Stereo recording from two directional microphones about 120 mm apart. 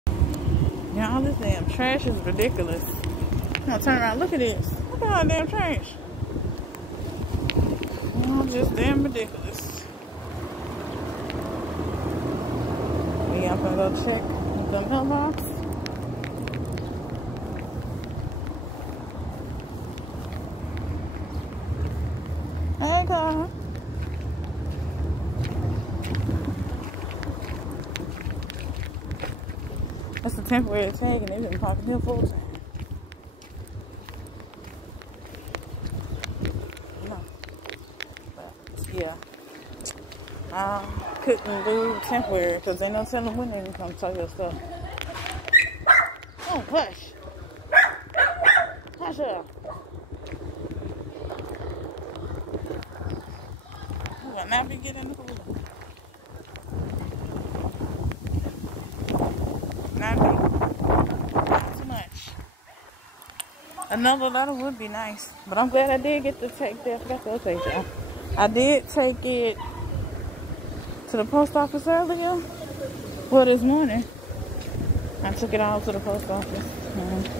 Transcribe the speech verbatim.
Y'all, this damn trash is ridiculous. I'm gonna turn around. Look at this. Look at all that damn trash. Oh, just damn ridiculous. Yeah, I'm gonna go check the mailbox. Hey, God. That's a temporary tag, and they've been parking here full time. No. But, yeah. I couldn't do temporary because they don't tell them when they can come take your stuff. Oh, hush. Hush up. You will not be getting the food. Not, not too much. Another letter would be nice, but I'm glad I did get to take that. I forgot to take that. I did take it to the post office earlier. Well, this morning I took it all to the post office. Mm-hmm.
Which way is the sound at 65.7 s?
60° left (ahead or behind).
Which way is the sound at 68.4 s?
40° left (ahead or behind).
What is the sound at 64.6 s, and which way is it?
Speech, 20° left (ahead or behind).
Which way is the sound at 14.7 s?
45° left (ahead or behind).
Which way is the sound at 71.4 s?
25° left (ahead or behind).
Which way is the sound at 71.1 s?
15° left (ahead or behind).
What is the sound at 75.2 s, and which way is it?
Speech, 70° left (ahead or behind).